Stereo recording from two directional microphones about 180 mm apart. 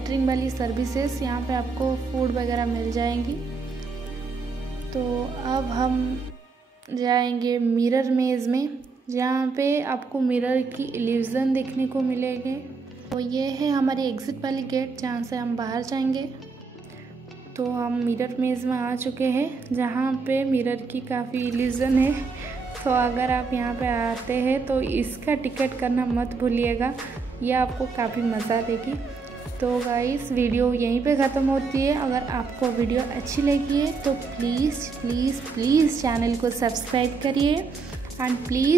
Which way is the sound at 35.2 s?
20° right (ahead or behind).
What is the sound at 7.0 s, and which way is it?
A woman's voice, 20° right (ahead or behind).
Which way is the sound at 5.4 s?
25° right (ahead or behind).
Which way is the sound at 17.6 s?
15° right (ahead or behind).